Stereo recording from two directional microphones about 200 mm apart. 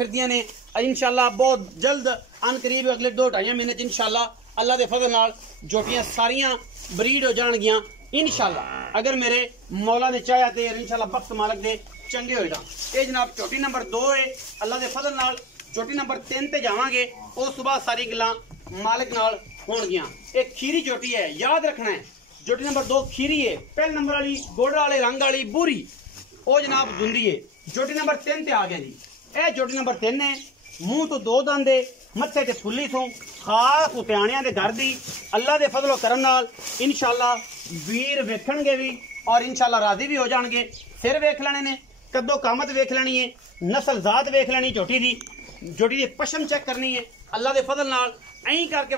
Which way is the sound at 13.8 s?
15° right (ahead or behind).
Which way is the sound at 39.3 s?
15° left (ahead or behind).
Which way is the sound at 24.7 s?
40° left (ahead or behind).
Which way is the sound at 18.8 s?
20° left (ahead or behind).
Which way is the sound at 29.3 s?
35° left (ahead or behind).